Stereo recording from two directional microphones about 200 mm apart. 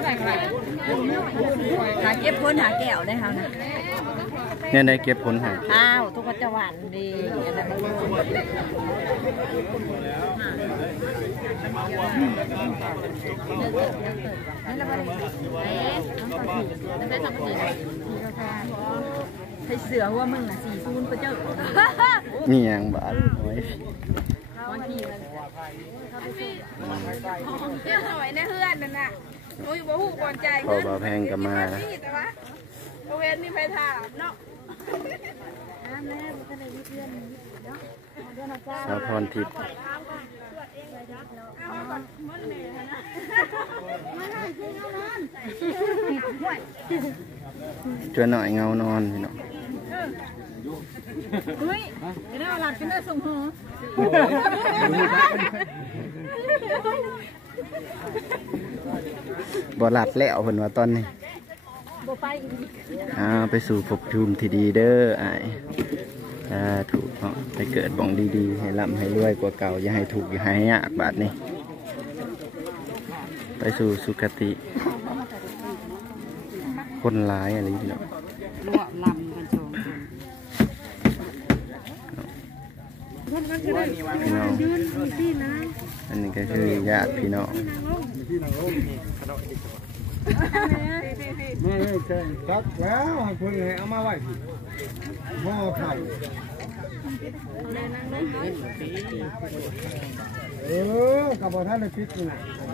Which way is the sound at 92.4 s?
50° right (ahead or behind).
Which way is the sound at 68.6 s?
20° right (ahead or behind).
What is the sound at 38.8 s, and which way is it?
Speech, 10° right (ahead or behind).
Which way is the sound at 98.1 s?
50° right (ahead or behind).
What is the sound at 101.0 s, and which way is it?
Speech, 50° right (ahead or behind).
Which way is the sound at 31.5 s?
45° left (ahead or behind).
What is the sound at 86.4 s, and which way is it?
Speech, 20° right (ahead or behind).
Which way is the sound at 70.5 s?
10° right (ahead or behind).